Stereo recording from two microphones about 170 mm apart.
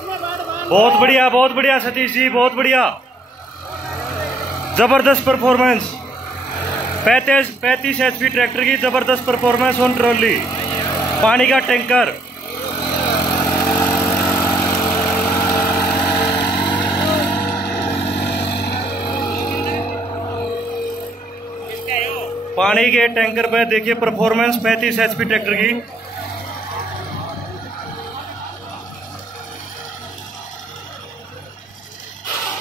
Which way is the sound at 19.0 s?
25° left (ahead or behind).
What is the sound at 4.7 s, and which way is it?
Speech, 5° left (ahead or behind).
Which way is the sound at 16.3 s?
25° left (ahead or behind).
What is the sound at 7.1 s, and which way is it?
Speech, 5° left (ahead or behind).